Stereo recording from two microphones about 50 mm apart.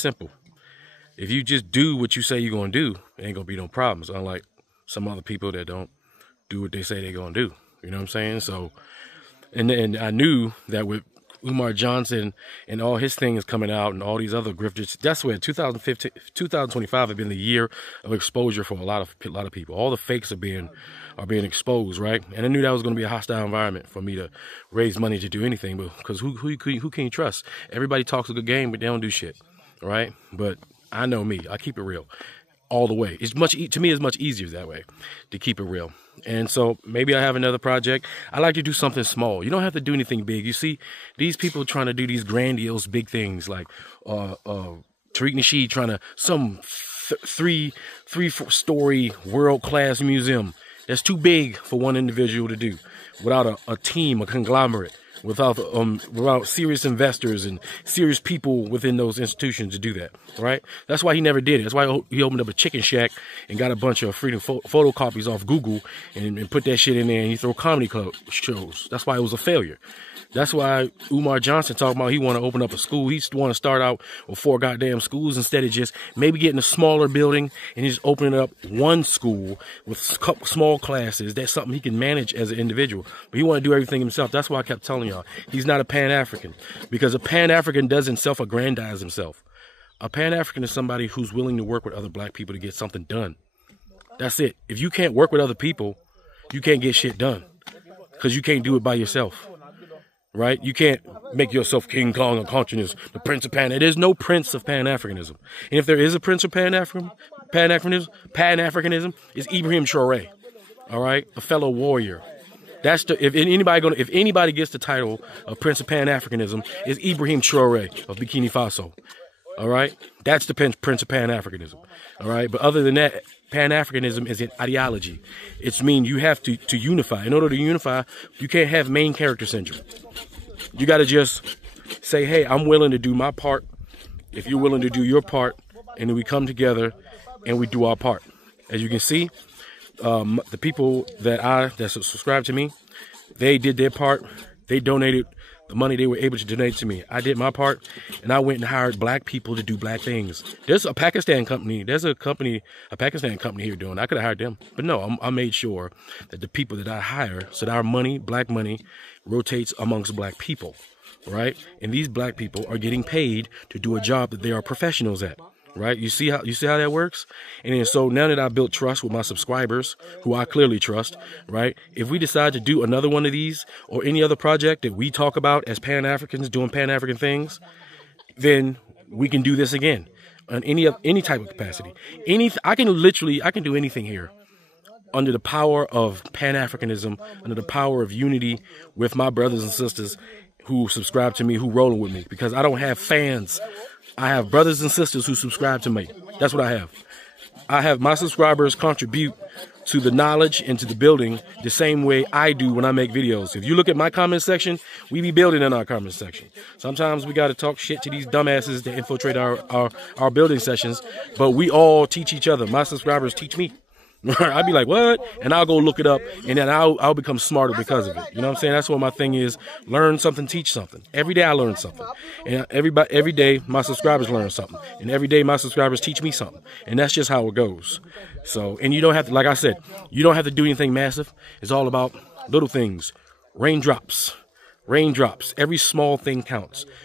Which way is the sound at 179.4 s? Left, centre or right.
Right.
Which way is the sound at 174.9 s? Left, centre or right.
Right.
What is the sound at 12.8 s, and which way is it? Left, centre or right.
Speech, right.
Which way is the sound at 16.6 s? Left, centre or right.
Right.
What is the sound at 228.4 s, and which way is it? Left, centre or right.
Speech, right.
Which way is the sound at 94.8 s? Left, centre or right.
Right.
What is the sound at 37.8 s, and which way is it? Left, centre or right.
Speech, right.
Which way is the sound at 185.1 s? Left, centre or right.
Right.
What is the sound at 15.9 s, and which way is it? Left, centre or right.
Speech, right.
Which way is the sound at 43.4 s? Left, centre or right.
Right.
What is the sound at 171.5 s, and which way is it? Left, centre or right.
Speech, right.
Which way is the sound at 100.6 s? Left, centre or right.
Right.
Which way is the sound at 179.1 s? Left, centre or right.
Right.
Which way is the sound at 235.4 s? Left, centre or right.
Right.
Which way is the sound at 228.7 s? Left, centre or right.
Right.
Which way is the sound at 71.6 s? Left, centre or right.
Right.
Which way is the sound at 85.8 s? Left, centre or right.
Centre.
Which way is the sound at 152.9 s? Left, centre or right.
Right.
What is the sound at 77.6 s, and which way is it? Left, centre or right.
Speech, right.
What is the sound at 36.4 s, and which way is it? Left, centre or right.
Speech, right.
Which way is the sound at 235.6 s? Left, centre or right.
Centre.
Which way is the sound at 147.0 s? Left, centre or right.
Centre.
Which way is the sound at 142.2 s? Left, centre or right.
Right.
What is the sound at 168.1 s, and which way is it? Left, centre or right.
Speech, right.